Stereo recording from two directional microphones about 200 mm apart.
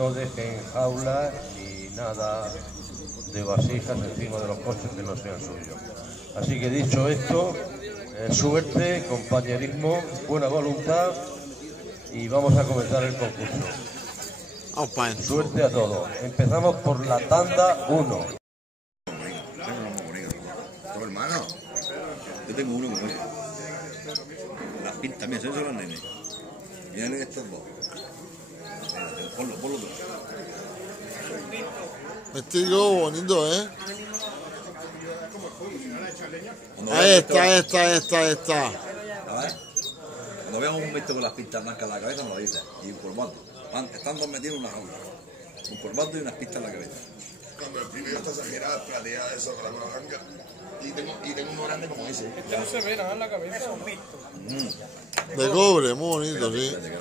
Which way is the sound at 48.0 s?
45° right (ahead or behind).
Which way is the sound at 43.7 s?
50° right (ahead or behind).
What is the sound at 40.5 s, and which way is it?
Speech, 55° right (ahead or behind).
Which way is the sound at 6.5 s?
Centre (ahead or behind).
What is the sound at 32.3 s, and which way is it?
Speech, centre (ahead or behind).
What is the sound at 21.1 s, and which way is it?
A man's voice, 50° right (ahead or behind).